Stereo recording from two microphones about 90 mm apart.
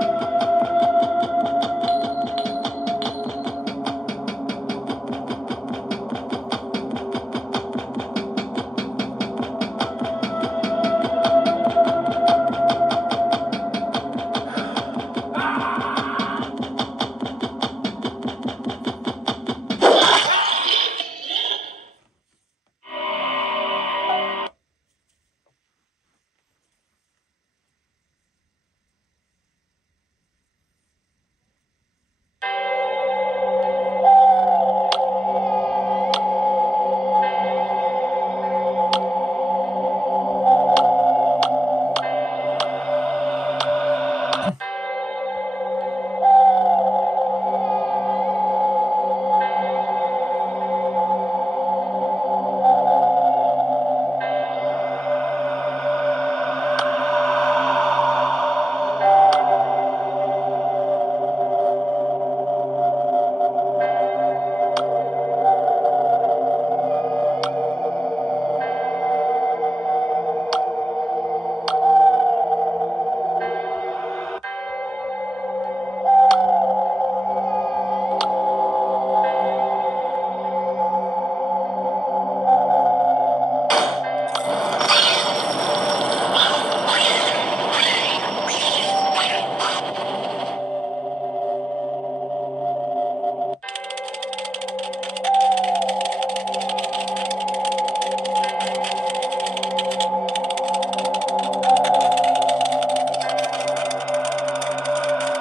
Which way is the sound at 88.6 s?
10° left (ahead or behind).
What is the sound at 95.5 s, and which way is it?
Music, 15° left (ahead or behind).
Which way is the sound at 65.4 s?
Centre (ahead or behind).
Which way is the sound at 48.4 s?
5° left (ahead or behind).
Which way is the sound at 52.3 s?
Centre (ahead or behind).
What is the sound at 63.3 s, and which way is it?
Music, 5° right (ahead or behind).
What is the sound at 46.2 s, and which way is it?
Music, 5° left (ahead or behind).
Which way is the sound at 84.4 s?
Centre (ahead or behind).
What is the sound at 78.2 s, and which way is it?
Music, 5° left (ahead or behind).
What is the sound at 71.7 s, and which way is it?
Music, centre (ahead or behind).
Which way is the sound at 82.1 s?
Centre (ahead or behind).